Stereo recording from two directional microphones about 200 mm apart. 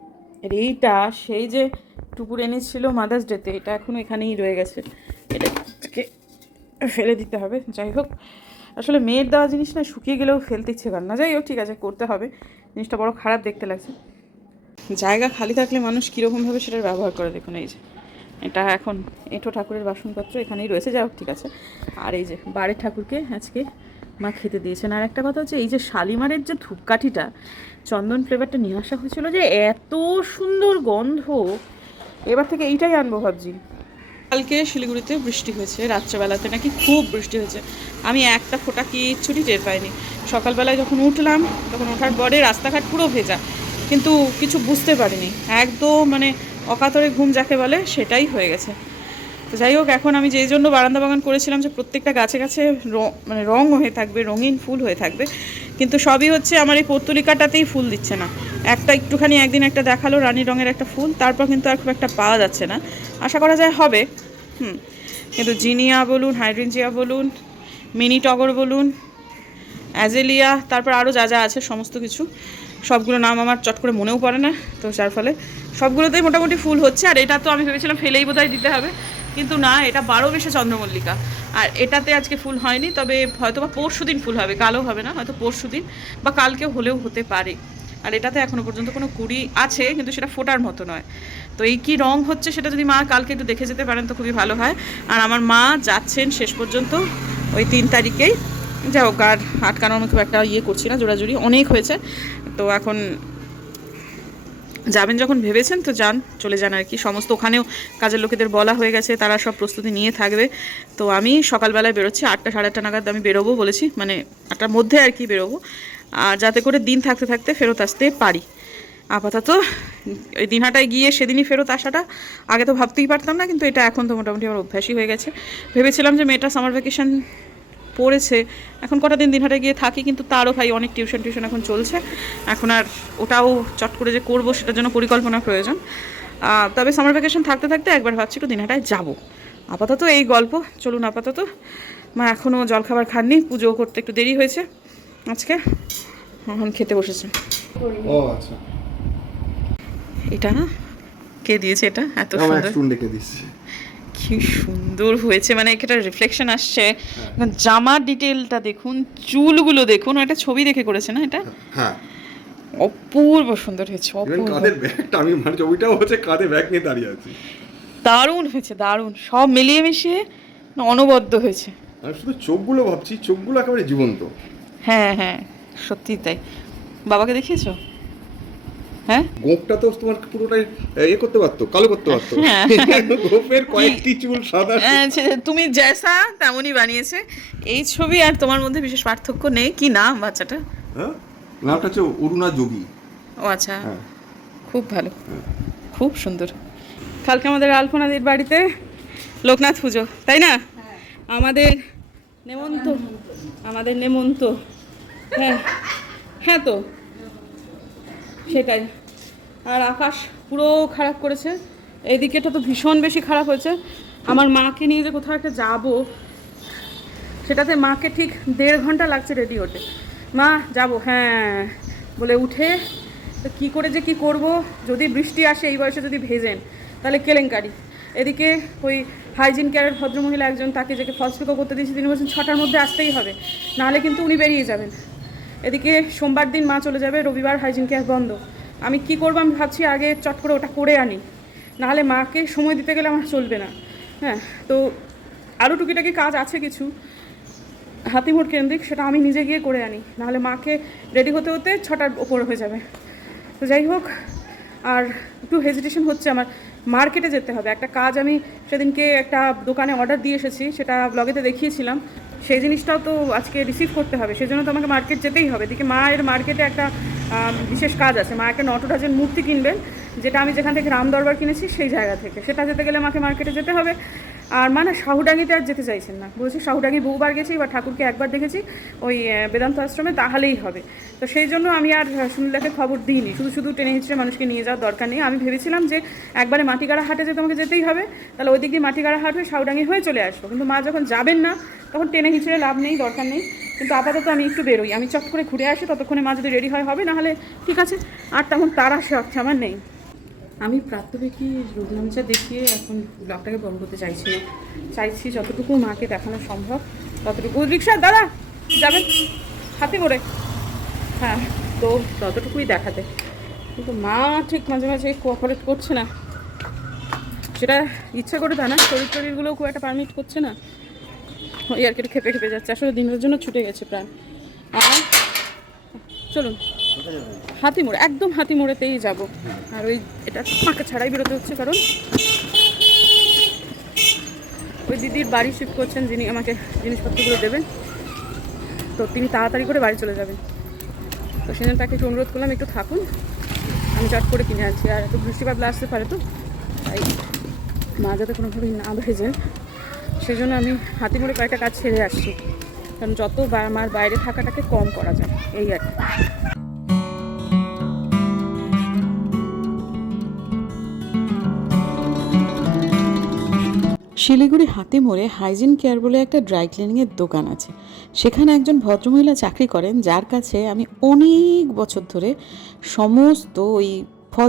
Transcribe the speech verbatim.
আর এইটা সেই যে টুকুর এনেছিল মাদার্স ডেতে, এটা এখন এখানেই রয়ে গেছে, এটাকে ফেলে দিতে হবে। যাই হোক, আসলে মেয়ের দেওয়া জিনিস না শুকিয়ে গেলেও ফেলতে ইচ্ছে করে না। যাই হোক, ঠিক আছে, করতে হবে। জিনিসটা বড় খারাপ দেখতে লাগছে। জায়গা খালি থাকলে মানুষ কীরকমভাবে সেটার ব্যবহার করে দেখুন। এই যে এটা এখন এঁটো ঠাকুরের বাসনপত্র এখানেই রয়েছে। যাই হোক, ঠিক আছে। আর এই যে বাড়ির ঠাকুরকে আজকে মা খেতে দিয়েছেন। আর একটা কথা হচ্ছে, এই যে শালিমারের যে ধূপকাঠিটা চন্দন ফ্লেভারটা নিয়ে আসা হয়েছিল, যে এত সুন্দর গন্ধ, এবার থেকে এইটাই আনবো ভাবছি। কালকে শিলিগুড়িতে বৃষ্টি হয়েছে, রাত্রেবেলাতে নাকি খুব বৃষ্টি হয়েছে। আমি একটা ফোঁটা কিচ্ছুটি টের পাইনি। সকালবেলায় যখন উঠলাম, তখন ওঠার পরে রাস্তাঘাট পুরো ভেজা, কিন্তু কিছু বুঝতে পারিনি। একদম মানে অকাতরে ঘুম যাকে বলে সেটাই হয়ে গেছে। তো যাই হোক, এখন আমি যেই জন্য বারান্দা বাগান করেছিলাম যে প্রত্যেকটা গাছে গাছে মানে রং হয়ে থাকবে, রঙিন ফুল হয়ে থাকবে, কিন্তু সবই হচ্ছে আমার এই পর্তুলিকাটাতেই ফুল দিচ্ছে না। একটা একটুখানি একদিন একটা দেখালো রানী রঙের একটা ফুল, তারপর কিন্তু আর খুব একটা পাওয়া যাচ্ছে না। আশা করা যায় হবে। হুম কিন্তু জিনিয়া বলুন, হাইড্রেঞ্জিয়া বলুন, মিনি টগর বলুন, অ্যাজেলিয়া, তারপর আরও যা যা আছে সমস্ত কিছু, সবগুলো নাম আমার চট করে মনেও পড়ে না। তো যার ফলে সবগুলোতেই মোটামুটি ফুল হচ্ছে। আর এটা তো আমি ভেবেছিলাম ফেলেই বোধহয় দিতে হবে, কিন্তু না, এটা বারো বেশে চন্দ্রমল্লিকা। আর এটাতে আজকে ফুল হয়নি, তবে হয়তো বা পরশু দিন ফুল হবে, কালও হবে না, হয়তো পরশু দিন বা কালকেও হলেও হতে পারে। আর এটাতে এখনও পর্যন্ত কোনো কুড়ি আছে, কিন্তু সেটা ফোটার মতো নয়। তো এই কী রং হচ্ছে সেটা যদি মা কালকে একটু দেখে যেতে পারেন তো খুবই ভালো হয়। আর আমার মা যাচ্ছেন শেষ পর্যন্ত ওই তিন তারিখেই। যাই হোক, আর আটকানো আমি খুব একটা ইয়ে করছি না, জোড়াজুড়ি অনেক হয়েছে। তো এখন যাবেন যখন ভেবেছেন তো যান, চলে যান আর কি। সমস্ত ওখানেও কাজের লোকেদের বলা হয়ে গেছে, তারা সব প্রস্তুতি নিয়ে থাকবে। তো আমি সকালবেলায় বেরোচ্ছি, আটটা সাড়ে আটটা নাগাদ আমি বেরোবো বলেছি, মানে আটটার মধ্যে আর কি বেরোবো, আর যাতে করে দিন থাকতে থাকতে ফেরত আসতে পারি। আপাতত ওই দিনহাটায় গিয়ে সেদিনই ফেরত আসাটা আগে তো ভাবতেই পারতাম না, কিন্তু এটা এখন তো মোটামুটি আমার অভ্যাসই হয়ে গেছে। ভেবেছিলাম যে মেয়েটা সামার ভ্যাকেশন পড়েছে, এখন কটা দিন দিনহাটায় গিয়ে থাকি, কিন্তু তারও ভাই অনেক টিউশন টিউশন এখন চলছে, এখন আর ওটাও চট করে যে করবো সেটার জন্য পরিকল্পনা প্রয়োজন। তবে সামার ভ্যাকেশন থাকতে থাকতে একবার ভাবছি একটু দিনহাটায় যাবো। আপাতত এই গল্প, চলুন। আপাতত মা এখনও জলখাবার খাননি, পুজো করতে একটু দেরি হয়েছে আজকে, এখন খেতে বসেছে। ও আচ্ছা, এটা কে দিয়েছে? এটা এত সুন্দর কি সুন্দর হয়েছে, মানে একটা রিফ্লেকশন আসছে। জামার ডিটেলটা দেখুন, চুলগুলো দেখুন, একটা ছবি দেখে করেছে না এটা? হ্যাঁ, অপূর্ব সুন্দর হয়েছে। অপূর্ব। কাঁধের ব্যাগটা, আমি মানে ছবিটাও হচ্ছে কাঁধে ব্যাগ নিয়ে দাঁড়িয়ে আছি, দারুণ হয়েছে, দারুণ। সব মিলিয়ে মিশিয়ে অনবদ্য হয়েছে। আমি শুধু চোখগুলো ভাবছি, চোখগুলো একেবারে জীবন্ত। হ্যাঁ হ্যাঁ, সত্যি তাই। বাবাকে দেখিয়েছো? হ্যাঁ, গোপটা তো তোমার পুরোটাই এ করতে পারতো, কালো করতে পারতো। গোপের কয়েকটি চুল সাদা। তুমি জেসা তেমনই বানিয়েছে। এই ছবি আর তোমার মধ্যে বিশেষ পার্থক্য নেই। কি নাম বাচ্চাটা? হ্যাঁ, নামটা হচ্ছে অরুণা যোগী। ও আচ্ছা, খুব ভালো, খুব সুন্দর। কালকে আমাদের আলপনাদির বাড়িতে লোকনাথ পুজো, তাই না? আমাদের নেমন্ত, আমাদের নেমন্ত হ্যাঁ হ্যাঁ তো সেটাই। আর আকাশ পুরো খারাপ করেছে, এইদিকেটা তো ভীষণ বেশি খারাপ হয়েছে। আমার মাকে নিয়ে যে কোথাও একটা যাবো, সেটাতে মাকে ঠিক দেড় ঘন্টা লাগছে রেডি হতে। মা যাবো হ্যাঁ বলে উঠে তো কী করে যে কি করব, যদি বৃষ্টি আসে এই বয়সে যদি ভেজেন তাহলে কেলেঙ্কারি। এদিকে ওই হাইজিন কেয়ারের ভদ্রমহিলা একজন, তাকে যাকে ফলস পিকো করতে দিয়েছি, তিনি বলছেন ছটার মধ্যে আসতেই হবে, নাহলে কিন্তু উনি বেরিয়ে যাবেন। এদিকে সোমবার দিন মা চলে যাবে, রবিবার হাইজিন কেয়ার বন্ধ। আমি কি করবো আমি ভাবছি আগে চট করে ওটা করে আনি, নাহলে মাকে সময় দিতে গেলে আমার চলবে না। হ্যাঁ তো আরও টুকিটাকি কাজ আছে কিছু হাতিমোড় কেন্দ্রিক, সেটা আমি নিজে গিয়ে করে আনি, নাহলে মাকে রেডি হতে হতে ছটার ওপর হয়ে যাবে। তো যাই হোক, আর একটু হেজিটেশন হচ্ছে আমার, মার্কেটে যেতে হবে। একটা কাজ আমি সেদিনকে একটা দোকানে অর্ডার দিয়ে এসেছি, সেটা ব্লগেতে দেখিয়েছিলাম, সেই জিনিসটাও তো আজকে রিসিভ করতে হবে, সেই জন্য তো আমাকে মার্কেট যেতেই হবে। এদিকে মায়ের মার্কেটে একটা বিশেষ কাজ আছে, মা একটা নটরাজের মূর্তি কিনবেন, যেটা আমি যেখান থেকে রাম দরবার কিনেছি সেই জায়গা থেকে, সেটা যেতে গেলে আমাকে মার্কেটে যেতে হবে। আর মানে শাহুডাঙ্গিতে আর যেতে চাইছেন না, বলছি শাহুডাঙ্গি বহুবার গেছি, এবার ঠাকুরকে একবার দেখেছি ওই বেদান্ত আশ্রমে, তাহলেই হবে। তো সেই জন্য আমি আর সুনীলদাকে খবর দিইনি, শুধু শুধু টেনে হিচড়ে মানুষকে নিয়ে যাওয়ার দরকার নেই। আমি ভেবেছিলাম যে একবারে মাটিগাড়া হাটে যেতে আমাকে যেতেই হবে, তাহলে ওই দিক দিয়ে মাটিগাড়া হাট হয়ে শাহুডাঙ্গি হয়ে চলে আসবো। কিন্তু মা যখন যাবেন না তখন টেনে হিচড়ে লাভ নেই, দরকার নেই। কিন্তু আপাতত আমি একটু বেরোই, আমি চট করে ঘুরে আসি, ততক্ষণে মা যদি রেডি হয় হবে, নাহলে ঠিক আছে। আর তেমন তারা সে আমার নেই। আমি প্রাত্যহিকী রুদ্রাঞ্চা দেখিয়ে এখন ব্লগটাকে বন্ধ করতে চাইছি না, চাইছি যতটুকু মাকে দেখানো সম্ভব ততটুকু। রিক্সা দাদা যাবেন হাতে করে, হ্যাঁ তো ততটুকুই দেখাতে। কিন্তু মা ঠিক মাঝে মাঝে কোঅপারেট করছে না, সেটা ইচ্ছা করে তা না, শরীর টরীরগুলোও খুব একটা পারমিট করছে না, ওই আর কি খেপে খেপে যাচ্ছে। আসলে দিনের জন্য ছুটে গেছে প্রায়। আর চলুন হাতি মোড়, একদম হাতি মোড়েতেই যাবো। আর ওই এটা ফাঁকা ছাড়াই বেরোতে হচ্ছে, কারণ ওই দিদির বাড়ি শিফট করছেন, যিনি আমাকে জিনিসপত্রগুলো দেবেন, তো তিনি তাড়াতাড়ি করে বাড়ি চলে যাবেন। তো সেজন্য তাকে একটু অনুরোধ করলাম একটু থাকুন, আমি চট করে কিনে আনছি। আর একটু বৃষ্টিপাত আসতে পারে, তো তাই মা যাতে কোনোভাবেই না ভেজেন, সেই জন্য আমি হাতি মোড়ে কয়েকটা কাজ ছেড়ে আসছি, কারণ যত আমার বাইরে থাকাটাকে কম করা যায় এই আর কি। শিলিগুড়ি হাতিমোড়ে হাইজিন কেয়ার বলে একটা ড্রাই ক্লিনিংয়ের দোকান আছে। সেখানে একজন ভদ্রমহিলা চাকরি করেন, যার কাছে আমি অনেক বছর ধরে সমস্ত ওই ফল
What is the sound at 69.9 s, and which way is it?
A woman's voice, 5° left (ahead or behind).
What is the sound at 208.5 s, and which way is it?
Speech, 35° left (ahead or behind).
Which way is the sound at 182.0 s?
Centre (ahead or behind).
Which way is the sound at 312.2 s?
10° left (ahead or behind).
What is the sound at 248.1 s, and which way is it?
A woman's voice, 15° left (ahead or behind).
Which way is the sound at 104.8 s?
15° left (ahead or behind).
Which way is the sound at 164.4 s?
55° left (ahead or behind).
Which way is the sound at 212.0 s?
35° left (ahead or behind).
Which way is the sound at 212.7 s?
Centre (ahead or behind).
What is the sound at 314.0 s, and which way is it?
Speech, 15° left (ahead or behind).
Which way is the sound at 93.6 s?
Centre (ahead or behind).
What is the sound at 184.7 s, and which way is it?
Speech, 5° left (ahead or behind).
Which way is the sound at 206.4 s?
30° left (ahead or behind).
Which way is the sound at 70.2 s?
Centre (ahead or behind).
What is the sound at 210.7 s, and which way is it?
Speech, 20° left (ahead or behind).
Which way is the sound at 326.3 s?
25° left (ahead or behind).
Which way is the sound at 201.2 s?
40° left (ahead or behind).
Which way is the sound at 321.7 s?
15° left (ahead or behind).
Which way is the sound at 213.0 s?
10° right (ahead or behind).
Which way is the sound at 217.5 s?
15° left (ahead or behind).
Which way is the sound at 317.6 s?
15° left (ahead or behind).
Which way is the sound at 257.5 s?
10° left (ahead or behind).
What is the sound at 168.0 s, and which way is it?
Speech, 10° left (ahead or behind).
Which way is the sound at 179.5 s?
50° left (ahead or behind).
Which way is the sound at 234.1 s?
15° left (ahead or behind).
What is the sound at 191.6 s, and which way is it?
Speech, 20° left (ahead or behind).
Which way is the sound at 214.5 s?
40° left (ahead or behind).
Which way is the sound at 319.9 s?
20° left (ahead or behind).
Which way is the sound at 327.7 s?
20° left (ahead or behind).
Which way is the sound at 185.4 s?
20° left (ahead or behind).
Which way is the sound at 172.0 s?
55° left (ahead or behind).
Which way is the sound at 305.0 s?
5° left (ahead or behind).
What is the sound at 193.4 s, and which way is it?
Speech, 5° left (ahead or behind).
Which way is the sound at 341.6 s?
20° left (ahead or behind).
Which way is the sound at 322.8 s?
20° left (ahead or behind).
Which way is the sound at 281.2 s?
15° left (ahead or behind).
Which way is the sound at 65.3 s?
10° left (ahead or behind).